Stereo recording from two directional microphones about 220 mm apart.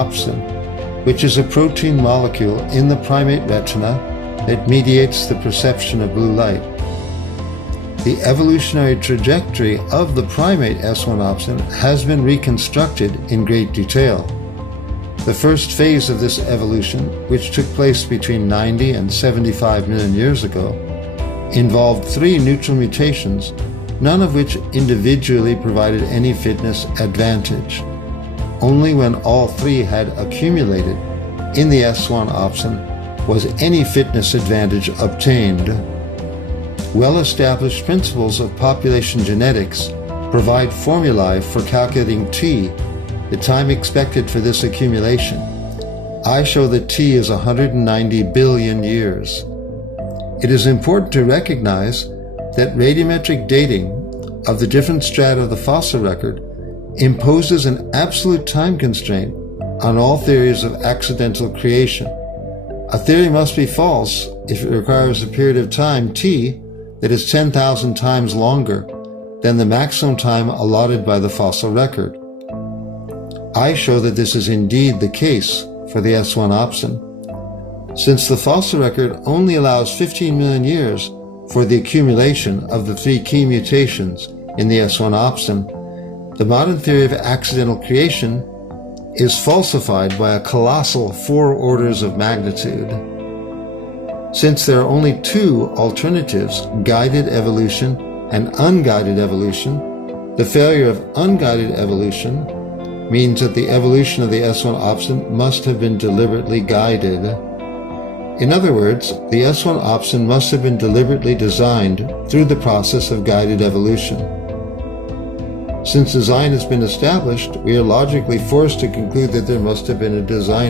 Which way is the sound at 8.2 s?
40° left (ahead or behind).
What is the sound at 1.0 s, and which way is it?
Speech, 35° left (ahead or behind).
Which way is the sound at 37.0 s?
35° left (ahead or behind).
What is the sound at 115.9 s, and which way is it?
Speech, 35° left (ahead or behind).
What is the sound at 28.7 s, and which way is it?
Speech, 35° left (ahead or behind).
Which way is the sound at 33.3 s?
35° left (ahead or behind).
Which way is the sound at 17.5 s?
40° left (ahead or behind).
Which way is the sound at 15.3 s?
40° left (ahead or behind).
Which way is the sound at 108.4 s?
35° left (ahead or behind).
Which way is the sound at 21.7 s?
35° left (ahead or behind).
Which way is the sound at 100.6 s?
40° left (ahead or behind).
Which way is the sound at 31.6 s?
35° left (ahead or behind).